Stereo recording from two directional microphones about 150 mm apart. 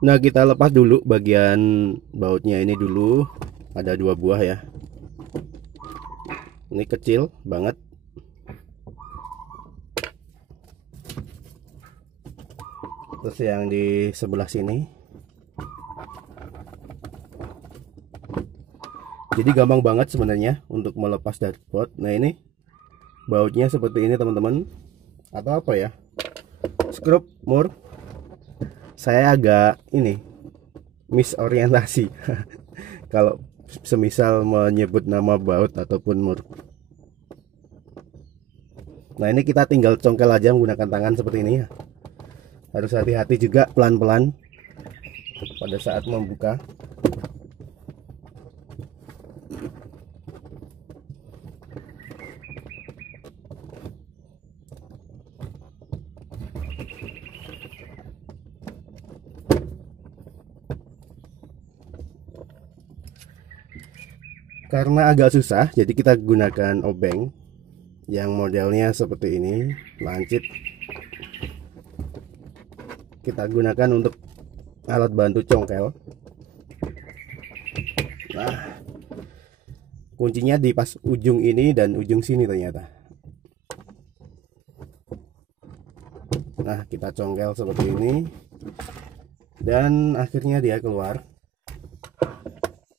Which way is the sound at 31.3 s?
70° right (ahead or behind).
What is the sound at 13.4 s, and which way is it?
Speech, 65° right (ahead or behind).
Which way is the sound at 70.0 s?
60° right (ahead or behind).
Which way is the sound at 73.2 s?
70° right (ahead or behind).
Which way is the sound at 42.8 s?
70° right (ahead or behind).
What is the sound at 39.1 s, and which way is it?
Speech, 60° right (ahead or behind).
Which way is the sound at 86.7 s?
55° right (ahead or behind).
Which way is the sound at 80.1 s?
65° right (ahead or behind).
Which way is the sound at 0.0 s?
50° right (ahead or behind).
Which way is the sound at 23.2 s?
40° right (ahead or behind).